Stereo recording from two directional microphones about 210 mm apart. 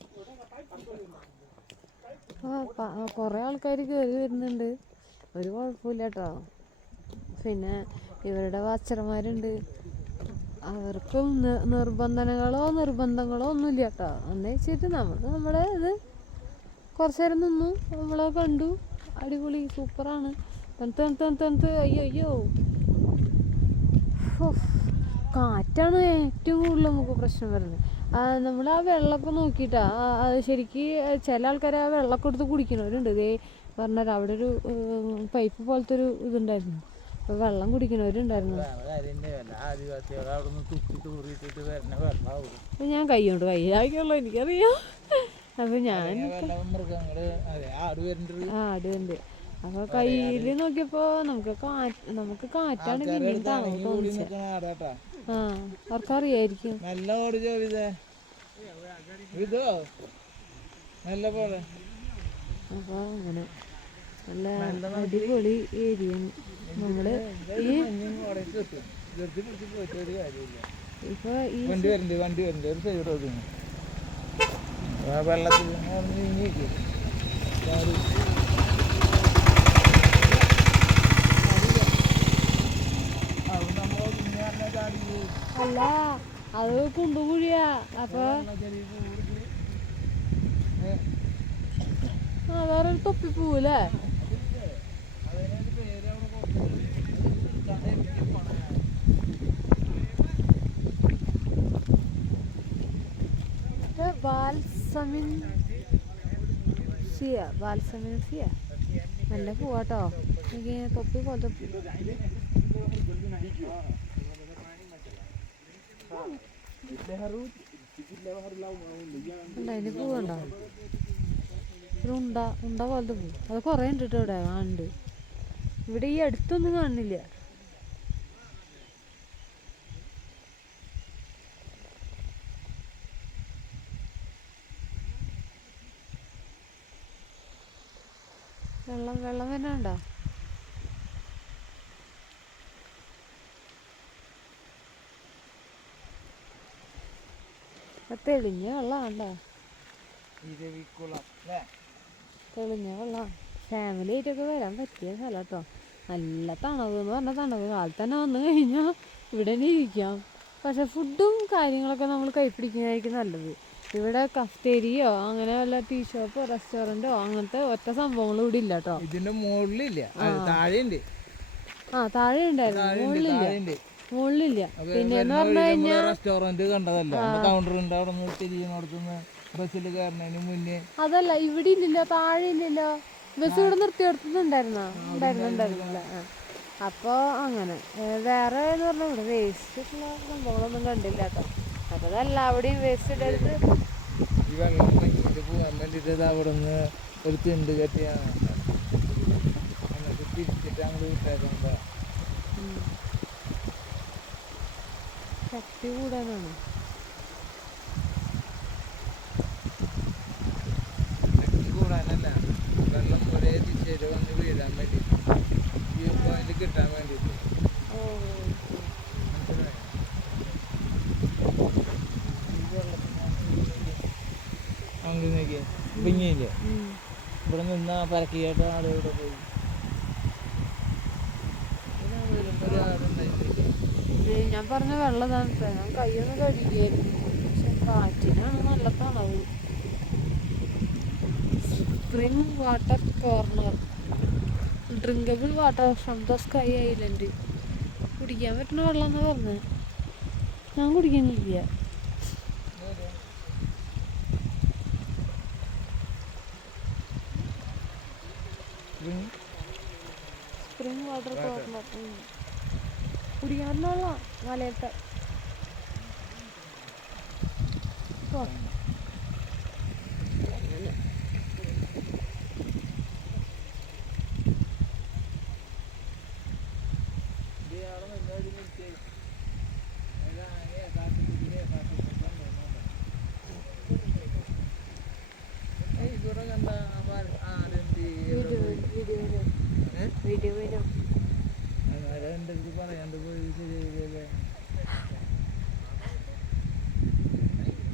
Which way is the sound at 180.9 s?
20° left (ahead or behind).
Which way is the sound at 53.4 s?
25° left (ahead or behind).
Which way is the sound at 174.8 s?
55° left (ahead or behind).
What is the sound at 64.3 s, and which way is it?
Speech, 40° left (ahead or behind).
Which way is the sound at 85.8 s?
25° left (ahead or behind).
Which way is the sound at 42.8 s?
25° left (ahead or behind).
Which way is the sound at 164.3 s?
30° left (ahead or behind).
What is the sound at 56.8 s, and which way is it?
Speech, 35° right (ahead or behind).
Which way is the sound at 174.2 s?
30° left (ahead or behind).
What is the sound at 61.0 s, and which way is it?
Speech, 40° right (ahead or behind).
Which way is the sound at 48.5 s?
30° left (ahead or behind).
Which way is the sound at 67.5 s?
35° left (ahead or behind).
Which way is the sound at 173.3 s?
45° left (ahead or behind).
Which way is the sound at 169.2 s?
50° left (ahead or behind).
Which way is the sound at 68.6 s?
55° left (ahead or behind).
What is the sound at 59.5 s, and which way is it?
Speech, 40° right (ahead or behind).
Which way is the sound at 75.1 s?
15° right (ahead or behind).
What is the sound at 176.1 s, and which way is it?
Speech, 50° left (ahead or behind).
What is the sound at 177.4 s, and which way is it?
Speech, 40° left (ahead or behind).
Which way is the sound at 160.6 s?
20° left (ahead or behind).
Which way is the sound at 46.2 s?
30° right (ahead or behind).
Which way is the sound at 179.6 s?
40° left (ahead or behind).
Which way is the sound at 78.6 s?
20° left (ahead or behind).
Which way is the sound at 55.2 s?
30° left (ahead or behind).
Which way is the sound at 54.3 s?
30° right (ahead or behind).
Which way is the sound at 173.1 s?
25° left (ahead or behind).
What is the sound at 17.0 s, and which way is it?
Speech, 20° left (ahead or behind).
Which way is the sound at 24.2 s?
15° left (ahead or behind).